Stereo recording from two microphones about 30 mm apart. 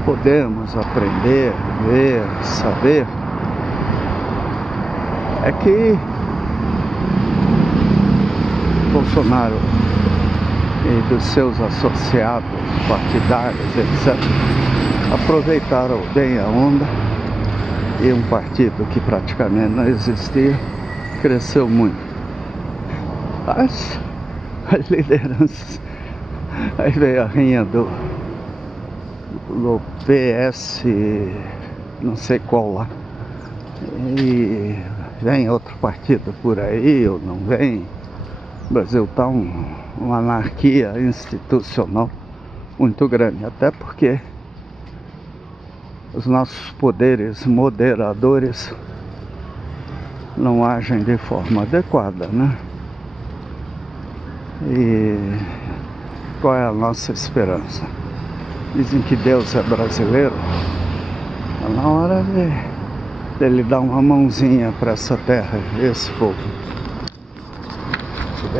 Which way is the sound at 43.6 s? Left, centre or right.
Centre.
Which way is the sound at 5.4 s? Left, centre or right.
Centre.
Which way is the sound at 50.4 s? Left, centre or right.
Centre.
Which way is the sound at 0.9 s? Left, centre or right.
Left.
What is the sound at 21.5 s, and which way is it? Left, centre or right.
Speech, left.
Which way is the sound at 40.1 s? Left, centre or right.
Centre.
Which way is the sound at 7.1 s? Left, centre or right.
Centre.